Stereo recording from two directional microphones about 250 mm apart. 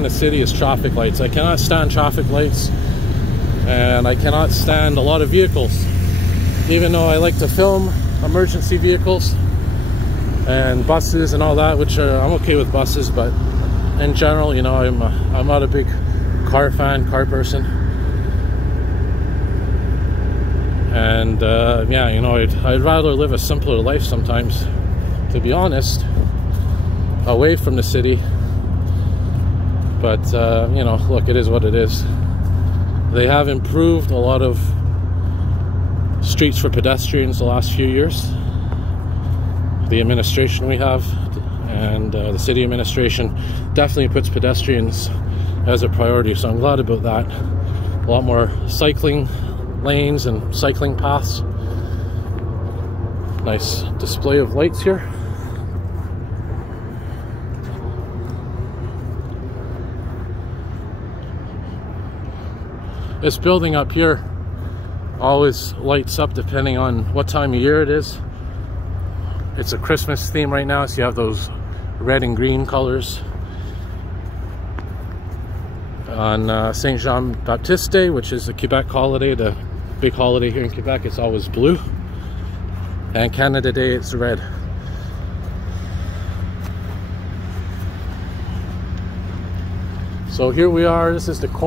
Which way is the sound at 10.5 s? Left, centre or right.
Centre.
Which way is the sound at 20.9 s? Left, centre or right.
Left.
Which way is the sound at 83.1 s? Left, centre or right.
Left.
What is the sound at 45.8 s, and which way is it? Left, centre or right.
Speech, left.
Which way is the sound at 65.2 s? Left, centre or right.
Centre.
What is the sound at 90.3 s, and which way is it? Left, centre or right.
Speech, centre.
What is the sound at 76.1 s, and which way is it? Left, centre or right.
Speech, left.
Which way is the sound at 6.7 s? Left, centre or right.
Left.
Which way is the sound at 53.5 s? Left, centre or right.
Left.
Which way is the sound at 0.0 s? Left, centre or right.
Left.